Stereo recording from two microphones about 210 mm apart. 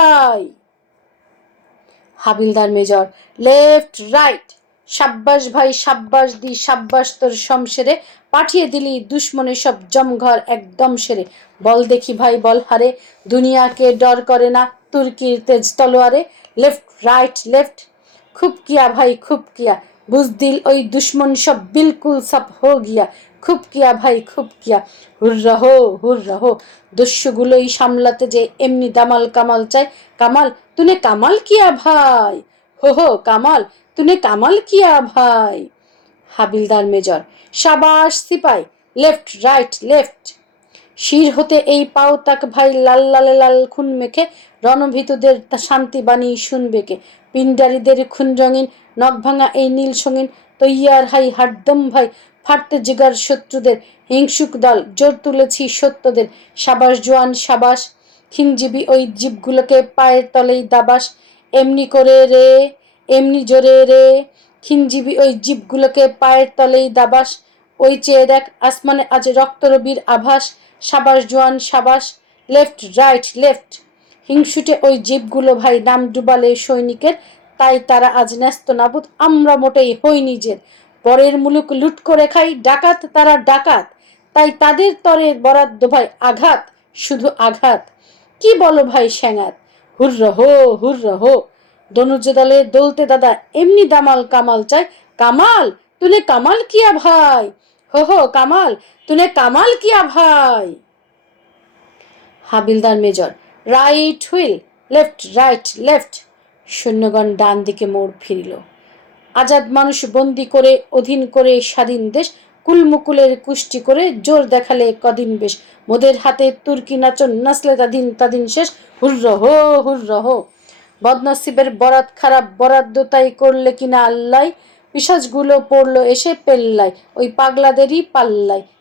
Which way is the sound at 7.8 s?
25° left (ahead or behind).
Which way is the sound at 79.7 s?
25° left (ahead or behind).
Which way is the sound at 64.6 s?
25° left (ahead or behind).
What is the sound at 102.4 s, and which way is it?
A woman's voice, 30° left (ahead or behind).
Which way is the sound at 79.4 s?
45° left (ahead or behind).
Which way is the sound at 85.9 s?
25° left (ahead or behind).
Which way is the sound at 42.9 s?
25° left (ahead or behind).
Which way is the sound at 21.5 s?
25° left (ahead or behind).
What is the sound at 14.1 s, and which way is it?
Speech, 50° left (ahead or behind).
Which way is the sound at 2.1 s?
25° left (ahead or behind).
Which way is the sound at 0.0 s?
25° left (ahead or behind).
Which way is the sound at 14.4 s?
30° left (ahead or behind).